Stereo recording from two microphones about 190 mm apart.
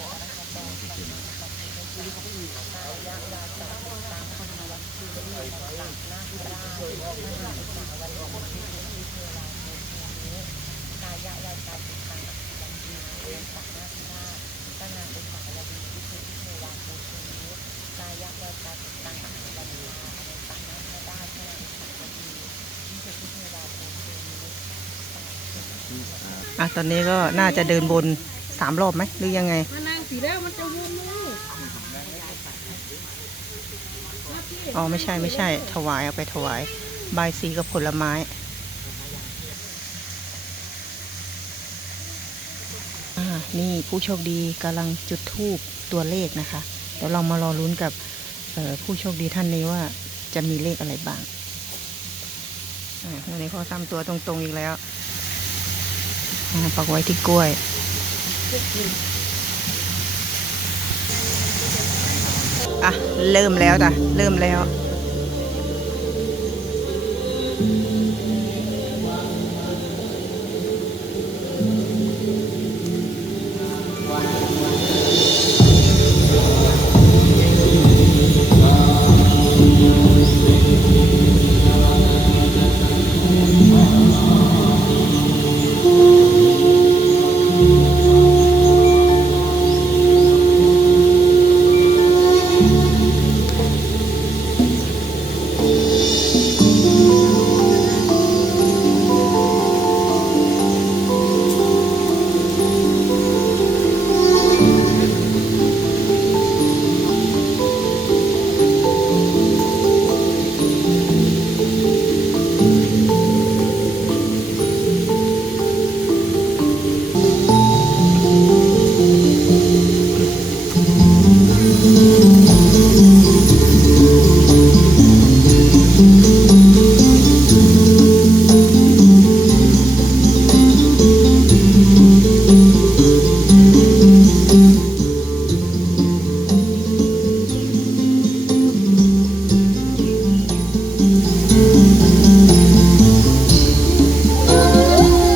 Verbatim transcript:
อ่ะตอนนี้ก็น่าจะเดินบนสามรอบไหมหรือยังไงอ๋อไม่ใช่ไม่ใช่ถวายเอาไปถวายบายสีกับผลไม้อ่านี่ผู้โชคดีกำลังจุดธูปตัวเลขนะคะเดี๋ยวเรามารอลุ้นกับผู้โชคดีท่านนี้ว่าจะมีเลขอะไรบ้างวันนี้พอทำตัวตรงๆอีกแล้วปักไว้ที่กล้วยอ่ะเริ่มแล้วจ้ะเริ่มแล้ว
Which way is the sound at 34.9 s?
Centre (ahead or behind).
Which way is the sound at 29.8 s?
65° left (ahead or behind).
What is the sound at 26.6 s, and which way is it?
Speech, centre (ahead or behind).